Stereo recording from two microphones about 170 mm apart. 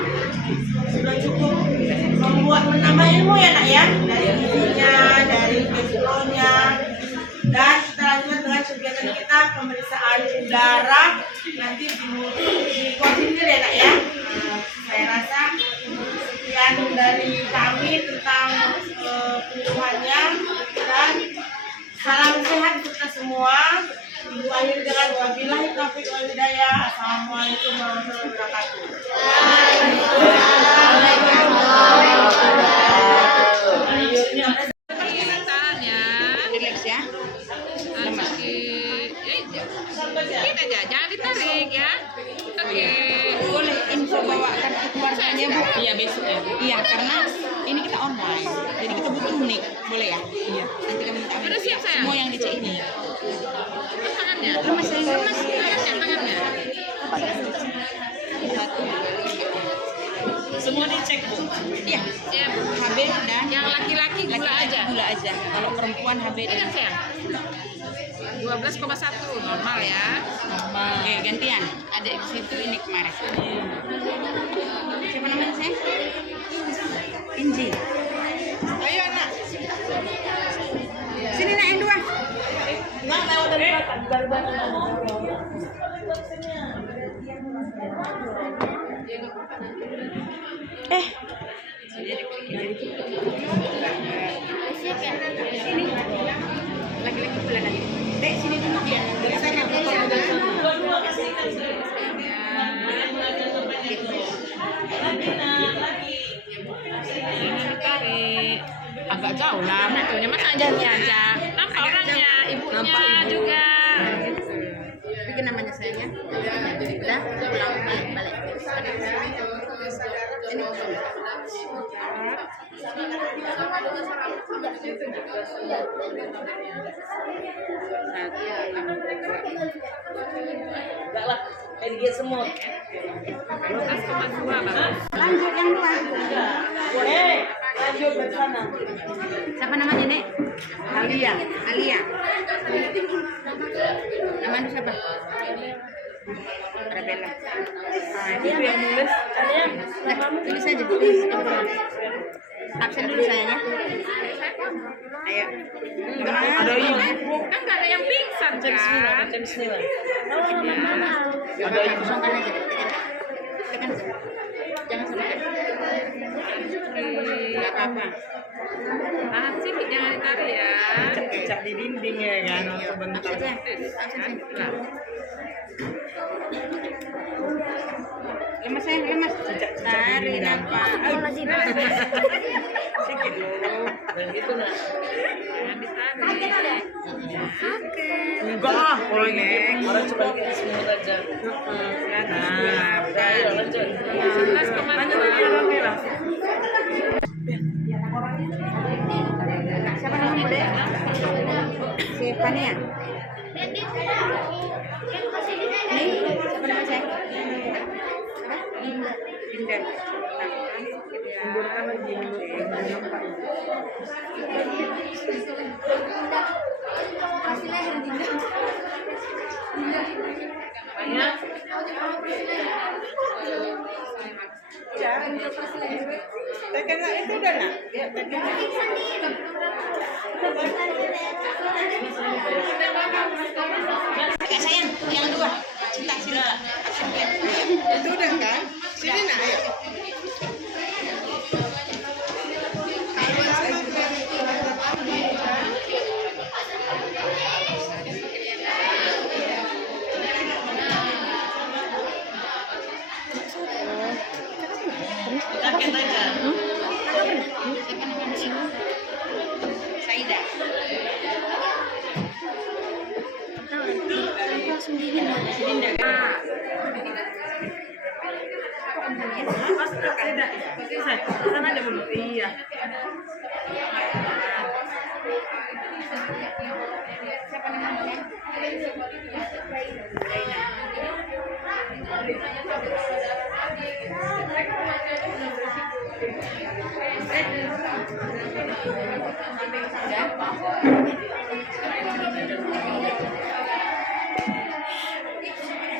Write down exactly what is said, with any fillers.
Sudah cukup membuat menambah ilmu ya nak ya, dari gizinya, dari flow-nya. Dan kita lanjut dengan kegiatan kita pemeriksaan darah nanti di koordinir ya nak ya. Nah, saya rasa sekian dari kami tentang uh, keluhannya, dan salam sehat kita semua. Akhir dengan wabillahi taufiq wal hidayah. Assalamualaikum warahmatullahi wabarakatuh. Kita aja, jangan ditarik ya. Oke. Boleh info bawakan ke keluarganya Bu? Iya besok ya. Iya, karena ini kita online, jadi kita butuh mic, boleh ya? Iya. Nanti kami minta udah siap sayang. Semua yang di C ini. Tangannya, lemas sayang, lemas. Tangannya, tangannya. Satu. Semua dicek Bu. Iya. Iya. H B dan yang laki-laki gula laki-laki aja. Gula aja. Kalau perempuan H B dan sayang. dua belas koma satu normal ya. Normal. Oke, gantian. Ada di situ ini kemarin. Siapa namanya sayang? Injil. Ayo anak. Sini nak yang dua. Nak lewat dari belakang. Baru-baru. Eh. Siap ya? Sini. Lagi-lagi bulan lagi. Dek, sini dulu ya. Dari sana. Agak jauh lah, betulnya mas ajarnya aja. Nampak orangnya, ibunya juga. Bikin namanya sayangnya. Udah, pulang balik-balik. Ini enggak lah, kayak dia semua. Lanjut yang dua. Boleh, lanjut bersama. Siapa namanya Nek? Alia. Alia. Namanya siapa? Rebella. Ah, itu yang nulis. Alia, tulis aja. Absen dulu sayangnya. Ayo. Enggak ada ibu. Kan enggak ada yang pingsan kan? Jam sembilan. Ada ibu songkan aja. Tekan. Jangan sampai. Enggak apa-apa. Tahan sih, jangan ditarik ya. Kecap di dinding ya kan. Sebentar. Absen. Lemas sayang, lemas. Tarik nampak. Sedikit dulu. Dan itu nak. Jangan ditarik. Oke. Enggak lah, kalau ini orang coba kita semua aja. Nah, udah lanjut. sebelas koma dua. Siapa namanya Dek? Siapa nih ya? Ini siapa namanya sayang? Dinda. Mundurkan lagi. Kasih leher Dinda. Banyak. Ya, kasih leher. Tekan itu udah nak? Ya, tekan. Kakak sayang, yang dua. Cinta sini. Itu udah kan? Sini nak, ayo. Kakek aja. Siapa namanya sini? Saida. Langsung dingin lah. Dinda. Mas Saida. Oke, saya. Sana ada dulu. Iya. Siapa namanya?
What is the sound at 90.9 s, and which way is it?
Speech, 35° right (ahead or behind).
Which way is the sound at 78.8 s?
45° right (ahead or behind).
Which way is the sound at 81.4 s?
75° right (ahead or behind).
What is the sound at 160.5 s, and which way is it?
A woman's voice, 35° right (ahead or behind).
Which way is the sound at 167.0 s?
30° right (ahead or behind).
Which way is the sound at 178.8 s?
60° right (ahead or behind).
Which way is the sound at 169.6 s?
30° right (ahead or behind).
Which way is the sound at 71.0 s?
40° right (ahead or behind).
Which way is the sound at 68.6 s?
35° right (ahead or behind).